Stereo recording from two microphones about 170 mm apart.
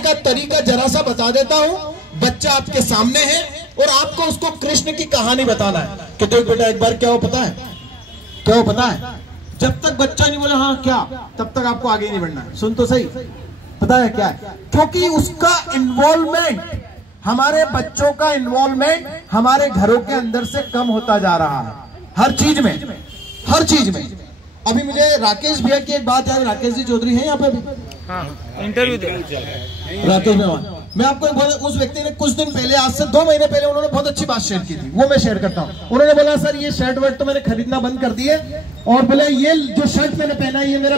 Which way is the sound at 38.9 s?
25° right (ahead or behind).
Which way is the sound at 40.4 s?
45° right (ahead or behind).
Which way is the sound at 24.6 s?
50° right (ahead or behind).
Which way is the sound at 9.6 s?
30° left (ahead or behind).